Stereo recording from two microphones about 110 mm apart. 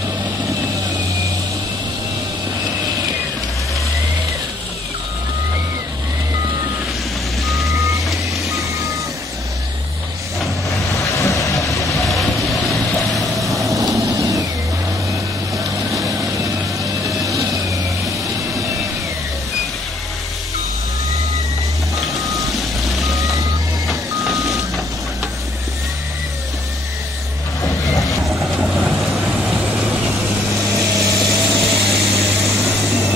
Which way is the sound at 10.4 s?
Centre (ahead or behind).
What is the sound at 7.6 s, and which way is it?
Reversing beeps, 30° right (ahead or behind).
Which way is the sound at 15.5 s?
30° right (ahead or behind).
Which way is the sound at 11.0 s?
30° left (ahead or behind).